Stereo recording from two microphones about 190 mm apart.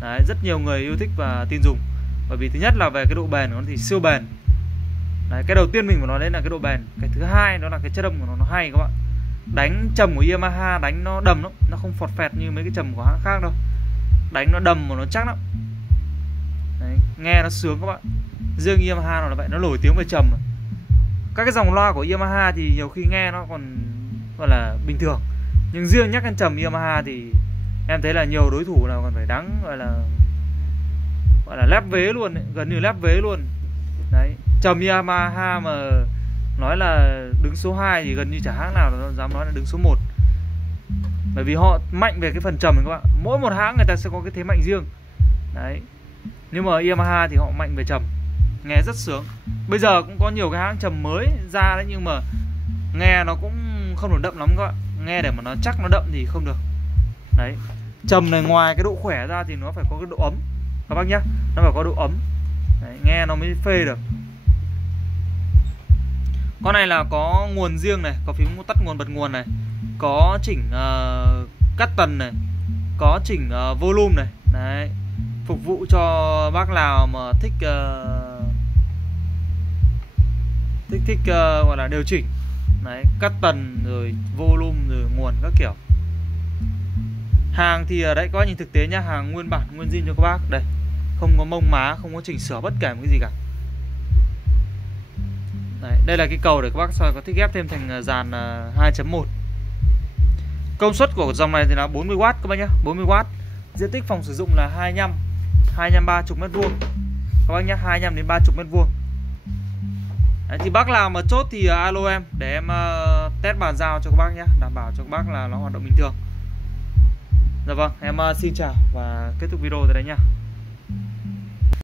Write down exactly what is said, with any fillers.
Đấy, rất nhiều người yêu thích và tin dùng. Bởi vì thứ nhất là về cái độ bền của nó thì siêu bền. Đấy, cái đầu tiên mình phải nói đến là cái độ bền. Cái thứ hai đó là cái chất âm của nó nó hay các bạn. Đánh trầm của Yamaha đánh nó đầm lắm, nó không phọt phẹt như mấy cái trầm của hãng khác đâu. Đánh nó đầm mà nó chắc lắm. Đấy, nghe nó sướng các bạn. Riêng Yamaha nó là vậy, nó nổi tiếng về trầm. Các cái dòng loa của Yamaha thì nhiều khi nghe nó còn gọi là bình thường, nhưng riêng nhắc đến trầm Yamaha thì em thấy là nhiều đối thủ nào còn phải đáng gọi là gọi là lép vế luôn ấy, gần như lép vế luôn. Đấy, trầm Yamaha mà nói là đứng số hai thì gần như chả hãng nào nó dám nói là đứng số một. Bởi vì họ mạnh về cái phần trầm này các bạn. Mỗi một hãng người ta sẽ có cái thế mạnh riêng. Đấy. Nhưng mà Yamaha thì họ mạnh về trầm, nghe rất sướng. Bây giờ cũng có nhiều cái hãng trầm mới ra đấy, nhưng mà nghe nó cũng không được đậm lắm các bạn. Nghe để mà nó chắc nó đậm thì không được. Đấy. Trầm này ngoài cái độ khỏe ra thì nó phải có cái độ ấm các bác nhé. Nó phải có độ ấm. Đấy, nghe nó mới phê được. Con này là có nguồn riêng này, có phím tắt nguồn bật nguồn này, có chỉnh uh, cắt tần này, có chỉnh uh, volume này. Đấy, phục vụ cho bác nào mà thích uh, thích thích uh, gọi là điều chỉnh. Đấy, cắt tần rồi volume rồi nguồn các kiểu. Hàng thì ở đây có nhìn thực tế nhá, hàng nguyên bản nguyên zin cho các bác. Đây, không có mông má, không có chỉnh sửa bất kể một cái gì cả. Đấy, đây là cái cầu để các bác soi có thích ghép thêm thành dàn hai chấm một. Công suất của dòng này thì là bốn mươi oát các bác nhá, bốn mươi oát. Diện tích phòng sử dụng là hai mươi lăm, hai mươi lăm ba mươi mét vuông. Các bác nhá, hai mươi lăm đến ba mươi mét vuông. Đấy, thì bác nào mà chốt thì alo em để em uh, test bàn giao cho các bác nhé, đảm bảo cho các bác là nó hoạt động bình thường. Dạ vâng, em uh, xin chào và kết thúc video tại đây nhá.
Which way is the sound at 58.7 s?
15° left (ahead or behind).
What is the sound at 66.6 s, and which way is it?
Speech, centre (ahead or behind).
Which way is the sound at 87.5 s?
Centre (ahead or behind).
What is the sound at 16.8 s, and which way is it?
Speech, 5° left (ahead or behind).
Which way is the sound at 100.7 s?
Centre (ahead or behind).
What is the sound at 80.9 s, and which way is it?
Speech, 10° right (ahead or behind).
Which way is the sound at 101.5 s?
5° left (ahead or behind).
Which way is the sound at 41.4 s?
5° left (ahead or behind).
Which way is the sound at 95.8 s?
5° right (ahead or behind).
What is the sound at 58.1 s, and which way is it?
Speech, 30° left (ahead or behind).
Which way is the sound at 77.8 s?
15° right (ahead or behind).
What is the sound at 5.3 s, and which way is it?
Speech, 5° left (ahead or behind).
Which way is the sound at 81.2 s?
Centre (ahead or behind).